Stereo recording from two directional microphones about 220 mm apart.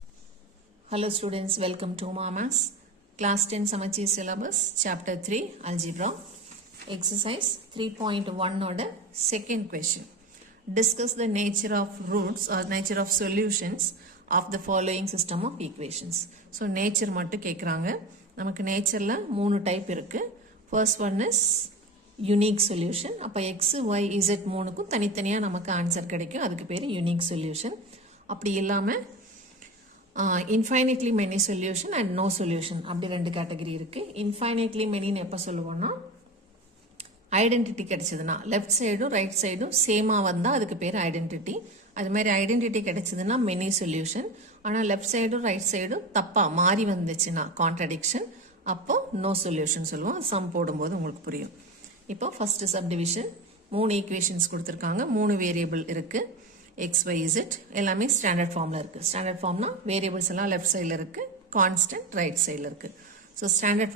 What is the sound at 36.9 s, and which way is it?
A woman's voice, 30° right (ahead or behind).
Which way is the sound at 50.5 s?
40° right (ahead or behind).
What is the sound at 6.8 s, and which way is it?
A woman's voice, 20° right (ahead or behind).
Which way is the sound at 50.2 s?
25° right (ahead or behind).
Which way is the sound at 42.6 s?
35° right (ahead or behind).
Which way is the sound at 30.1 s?
35° right (ahead or behind).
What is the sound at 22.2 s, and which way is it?
A woman's voice, 30° right (ahead or behind).